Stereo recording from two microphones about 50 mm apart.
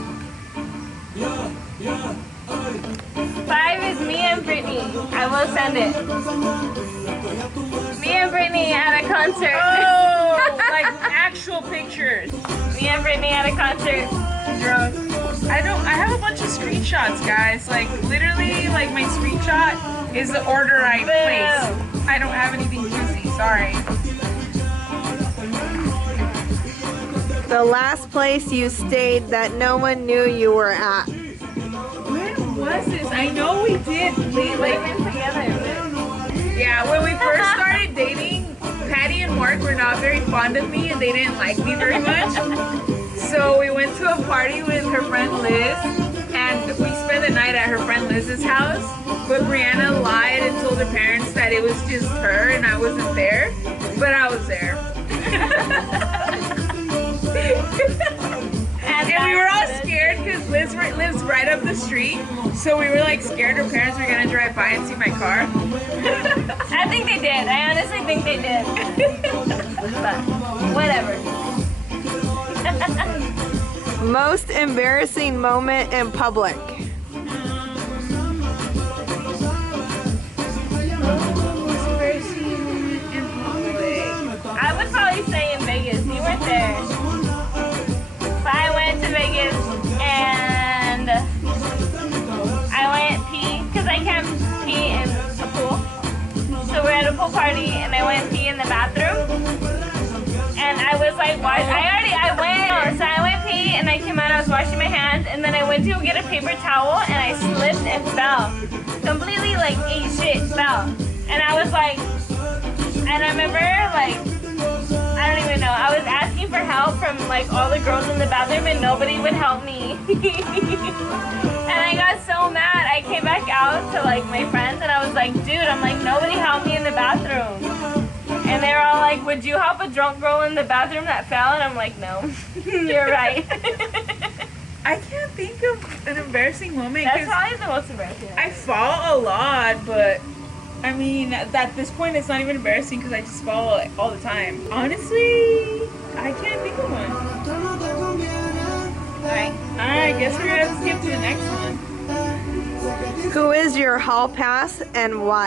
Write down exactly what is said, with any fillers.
Five is me and Brittany. I will send it. Me and Brittany at a concert. Oh, like actual pictures. Me and Brittany at a concert. Drunk. I don't. I have a bunch of screenshots, guys. Like literally, like my screenshot is the order I placed. I don't have anything juicy. Sorry. The last place you stayed that no one knew you were at. When was this? I know we did. We like together. Yeah, when we first started dating, Patty and Mark were not very fond of me, and they didn't like me very much. So we went to a party with her friend Liz, and we spent the night at her friend Liz's house. But Brianna lied and told her parents that it was just her and I wasn't there. But I was there. And we were all scared because Liz lives right up the street. So we were like scared her parents were going to drive by and see my car. I think they did. I honestly think they did. But whatever. Most embarrassing moment in public. Most embarrassing moment in public. I would probably say in Vegas. You weren't there. But I went to Vegas and I went pee because I can't pee in a pool. So we're at a pool party and I went pee in the bathroom. And I was like, what? I already, I went, so I went pee and I came out, I was washing my hands, and then I went to get a paper towel and I slipped and fell. Completely like ate shit, fell. And I was like, and I remember like, I don't even know, I was asking for help from like all the girls in the bathroom and nobody would help me. And I got so mad, I came back out to like my friends and I was like, dude, I'm like, nobody helped me in the bathroom. And they were all like, would you help a drunk girl in the bathroom that fell? And I'm like, no, you're right. I can't think of an embarrassing moment. That's probably the most embarrassing moment. I fall a lot, but I mean, at this point, it's not even embarrassing because I just fall like, all the time. Honestly, I can't think of one. Alright. Alright, I guess we're going to skip to the next one. Who is your hall pass and why?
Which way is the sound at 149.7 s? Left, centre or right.
Centre.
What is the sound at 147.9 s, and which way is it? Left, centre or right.
Music, left.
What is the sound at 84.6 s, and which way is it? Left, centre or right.
Music, centre.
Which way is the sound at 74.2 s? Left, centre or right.
Right.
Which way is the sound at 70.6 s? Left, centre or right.
Centre.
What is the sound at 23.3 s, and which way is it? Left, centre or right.
Music, centre.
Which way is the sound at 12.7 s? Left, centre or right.
Centre.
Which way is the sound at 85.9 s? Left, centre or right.
Left.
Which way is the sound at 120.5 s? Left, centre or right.
Centre.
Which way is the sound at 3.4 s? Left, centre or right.
Centre.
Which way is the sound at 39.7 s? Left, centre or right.
Centre.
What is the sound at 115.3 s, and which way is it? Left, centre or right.
Music, left.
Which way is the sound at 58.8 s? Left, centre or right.
Centre.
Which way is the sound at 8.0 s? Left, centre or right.
Centre.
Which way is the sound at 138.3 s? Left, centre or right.
Centre.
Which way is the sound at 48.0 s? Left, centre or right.
Centre.